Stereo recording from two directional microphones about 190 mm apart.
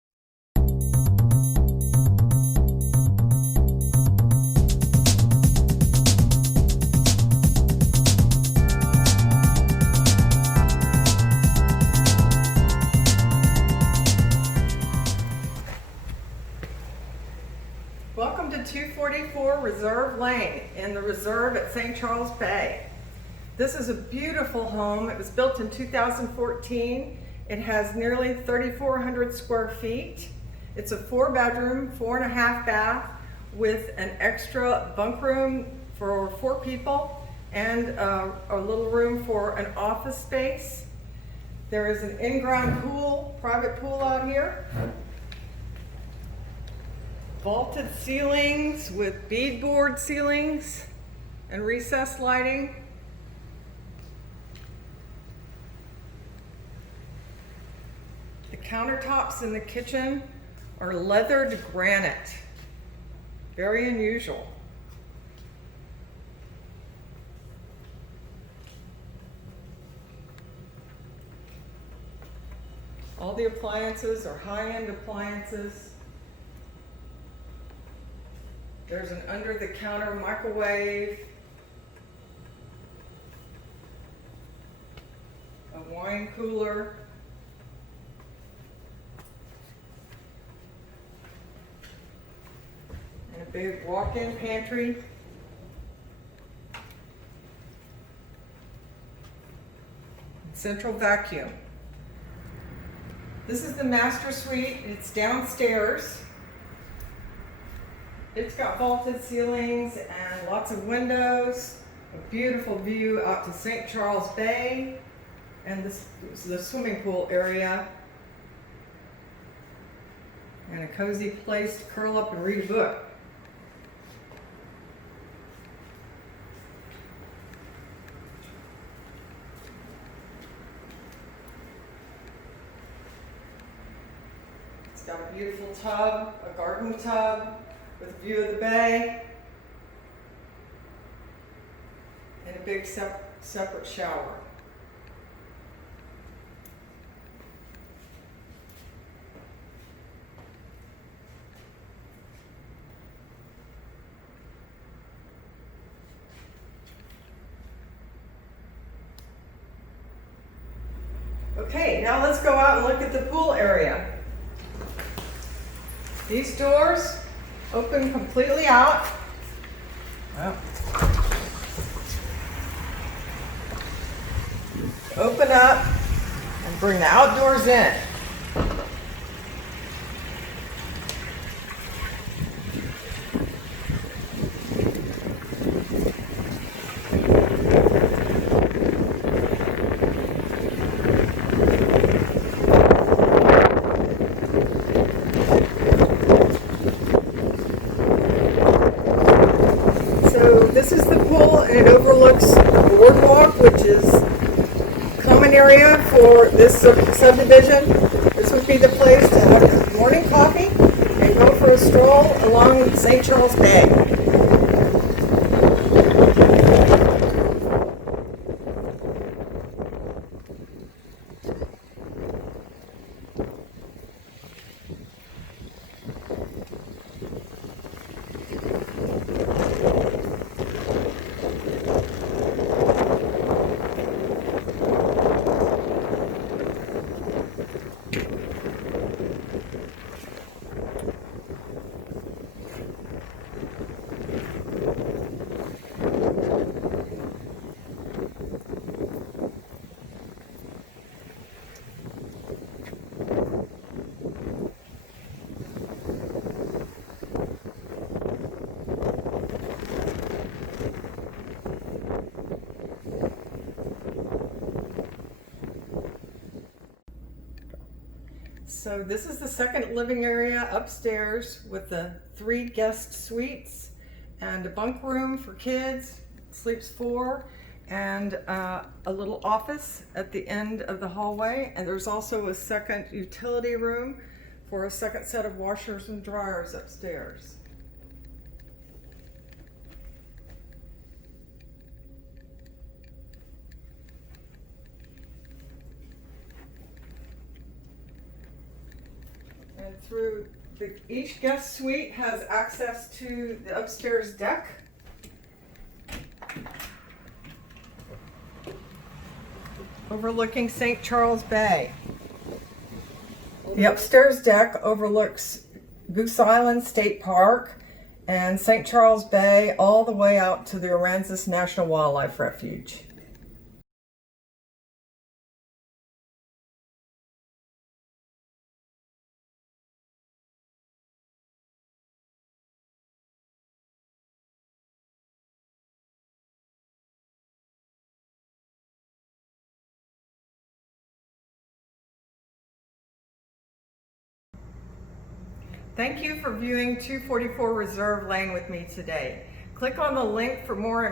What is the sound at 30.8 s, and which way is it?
A woman's voice, 15° right (ahead or behind).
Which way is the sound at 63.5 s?
55° right (ahead or behind).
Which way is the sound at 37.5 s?
10° right (ahead or behind).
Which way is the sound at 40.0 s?
10° right (ahead or behind).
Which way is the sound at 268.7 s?
25° right (ahead or behind).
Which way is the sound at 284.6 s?
50° left (ahead or behind).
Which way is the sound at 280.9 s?
10° left (ahead or behind).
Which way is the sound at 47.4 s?
40° right (ahead or behind).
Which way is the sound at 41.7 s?
10° right (ahead or behind).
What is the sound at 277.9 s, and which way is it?
Speech, 10° right (ahead or behind).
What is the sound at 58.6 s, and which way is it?
A woman's voice, 45° right (ahead or behind).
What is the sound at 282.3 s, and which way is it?
Speech, 45° left (ahead or behind).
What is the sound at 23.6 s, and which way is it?
A woman's voice, 15° right (ahead or behind).